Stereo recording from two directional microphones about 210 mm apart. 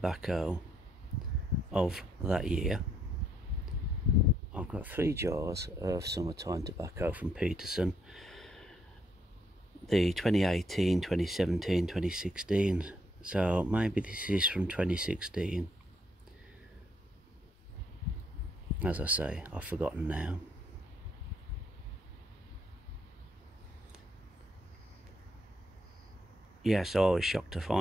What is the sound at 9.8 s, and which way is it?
Speech, centre (ahead or behind).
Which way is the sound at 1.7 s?
5° right (ahead or behind).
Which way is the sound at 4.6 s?
5° right (ahead or behind).